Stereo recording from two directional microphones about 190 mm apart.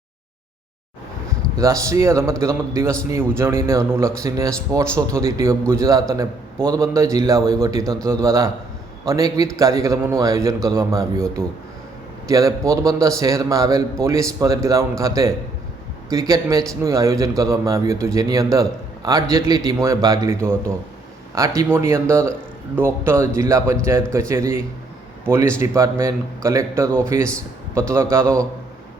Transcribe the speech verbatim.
રાષ્ટ્રીય રમતગમત દિવસની ઉજવણીને અનુલક્ષીને સ્પોર્ટ્સ ઓથોરિટી ઓફ ગુજરાત અને પોરબંદર જિલ્લા વહીવટીતંત્ર દ્વારા અનેકવિધ કાર્યક્રમોનું આયોજન કરવામાં આવ્યું હતું. ત્યારે પોરબંદર શહેરમાં આવેલ પોલીસ પરેડ ગ્રાઉન્ડ ખાતે ક્રિકેટ મેચનું આયોજન કરવામાં આવ્યું હતું, જેની અંદર આઠ જેટલી ટીમોએ ભાગ લીધો હતો. આ ટીમોની અંદર ડૉક્ટર, જિલ્લા પંચાયત કચેરી, પોલીસ ડિપાર્ટમેન્ટ, કલેક્ટર ઓફિસ, પત્રકારો,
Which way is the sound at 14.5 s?
15° right (ahead or behind).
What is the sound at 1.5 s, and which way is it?
A man's voice, 15° right (ahead or behind).